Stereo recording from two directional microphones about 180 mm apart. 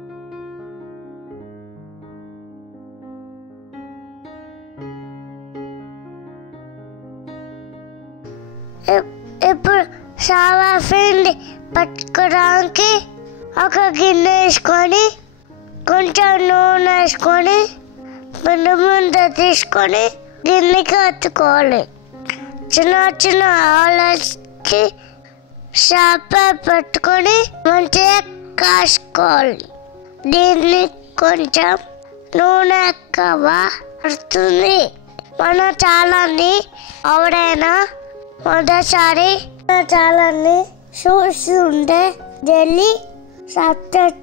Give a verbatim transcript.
ఇప్పుడు సావా పిండి పట్టుకోవడానికి ఒక గిన్నె వేసుకొని కొంచెం నూనె వేసుకొని పిండి ముంద తీసుకొని గిన్నెకి అతుకోవాలి. చిన్న చిన్న ఆలచి చేప పెట్టుకొని మంచిగా కాసుకోవాలి. దీన్ని కొంచెం నూనె ఎక్కువ పడుతుంది. మన ఛానల్ని ఎవరైనా మొదటిసారి ఛానల్ని చూసి ఉంటే జల్దీ సబ్స్క్రైబ్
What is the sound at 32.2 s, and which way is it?
Speech, 40° left (ahead or behind).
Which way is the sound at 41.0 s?
50° left (ahead or behind).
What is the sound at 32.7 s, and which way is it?
A woman's voice, 55° left (ahead or behind).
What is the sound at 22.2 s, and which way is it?
Speech, 50° left (ahead or behind).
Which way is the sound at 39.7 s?
25° left (ahead or behind).